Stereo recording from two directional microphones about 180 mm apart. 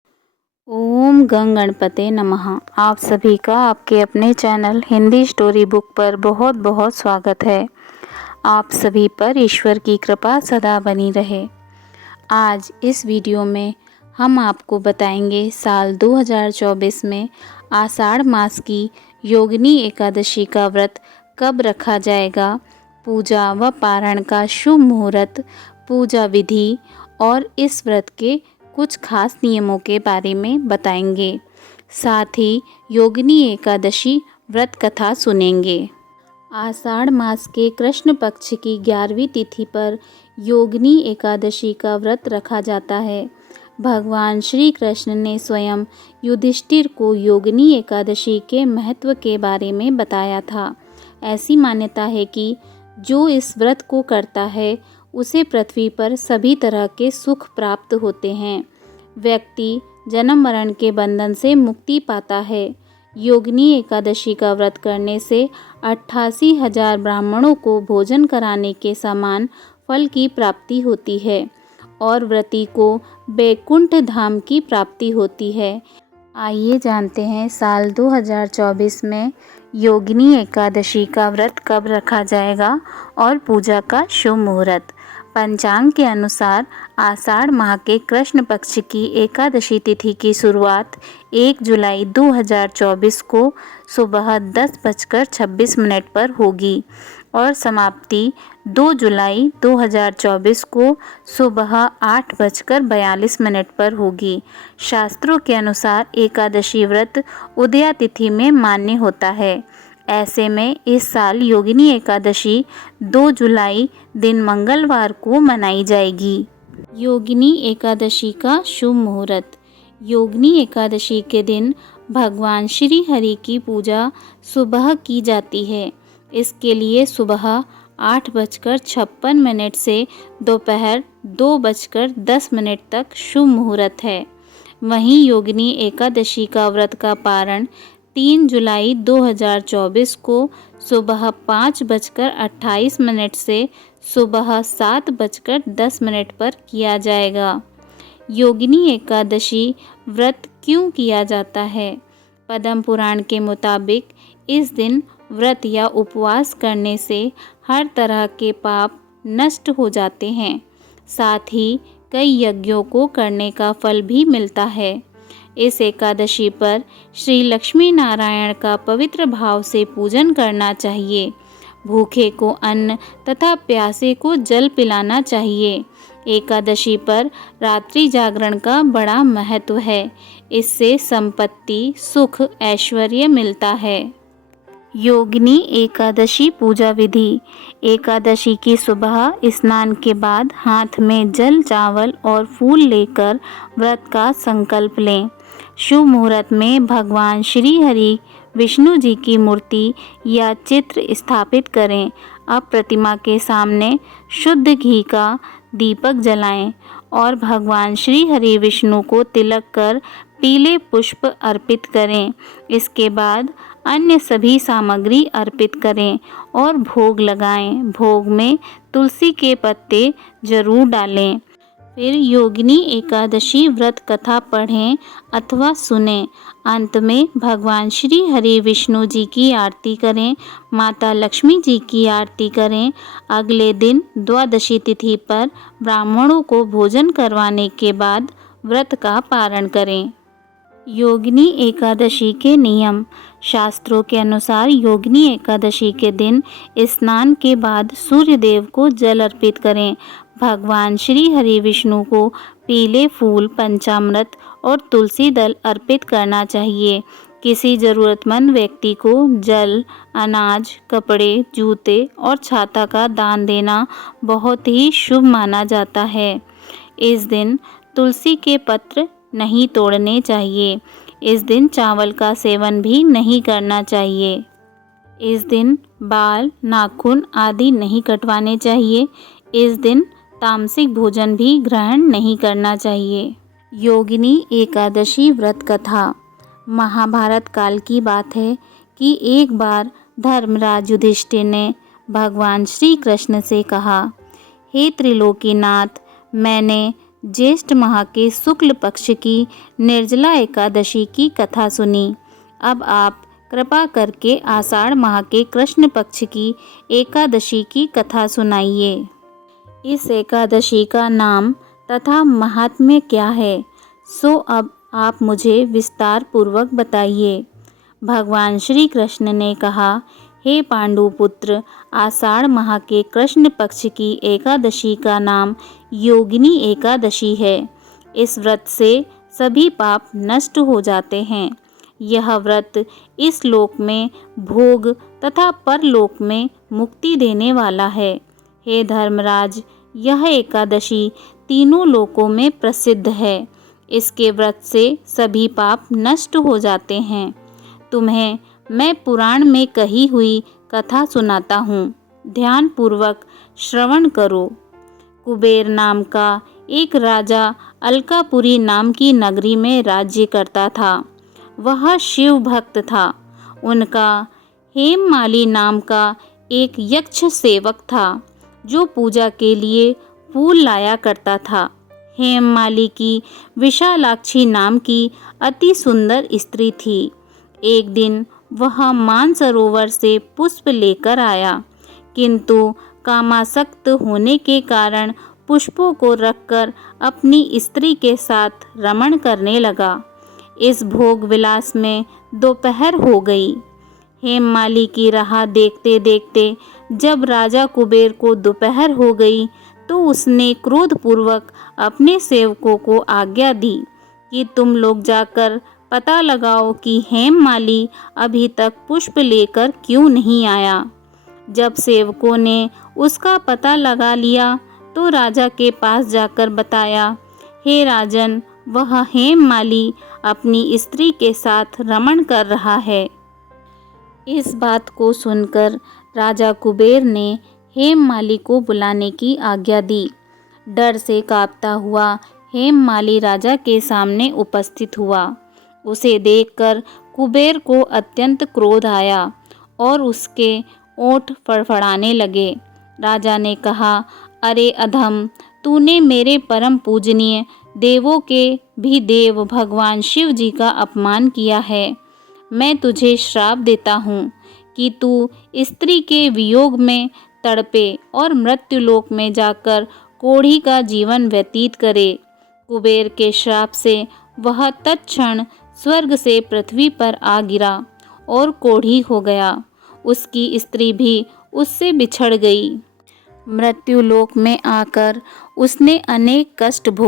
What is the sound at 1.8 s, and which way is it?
A woman's voice, 25° left (ahead or behind).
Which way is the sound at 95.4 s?
30° left (ahead or behind).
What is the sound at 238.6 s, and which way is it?
A woman's voice, 30° left (ahead or behind).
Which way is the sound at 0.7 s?
30° left (ahead or behind).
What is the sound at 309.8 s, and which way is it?
A woman's voice, 35° left (ahead or behind).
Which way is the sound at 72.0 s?
25° left (ahead or behind).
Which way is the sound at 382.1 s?
35° left (ahead or behind).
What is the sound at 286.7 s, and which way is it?
A woman's voice, 40° left (ahead or behind).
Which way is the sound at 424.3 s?
30° left (ahead or behind).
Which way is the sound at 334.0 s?
35° left (ahead or behind).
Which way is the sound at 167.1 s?
35° left (ahead or behind).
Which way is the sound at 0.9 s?
10° left (ahead or behind).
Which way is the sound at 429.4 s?
25° left (ahead or behind).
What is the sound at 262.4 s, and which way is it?
A woman's voice, 35° left (ahead or behind).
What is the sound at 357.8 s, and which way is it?
Speech, 40° left (ahead or behind).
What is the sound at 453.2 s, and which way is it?
A woman's voice, 30° left (ahead or behind).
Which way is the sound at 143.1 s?
35° left (ahead or behind).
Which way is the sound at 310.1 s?
35° left (ahead or behind).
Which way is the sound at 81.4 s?
30° left (ahead or behind).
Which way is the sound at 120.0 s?
30° left (ahead or behind).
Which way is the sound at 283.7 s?
50° left (ahead or behind).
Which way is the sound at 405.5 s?
40° left (ahead or behind).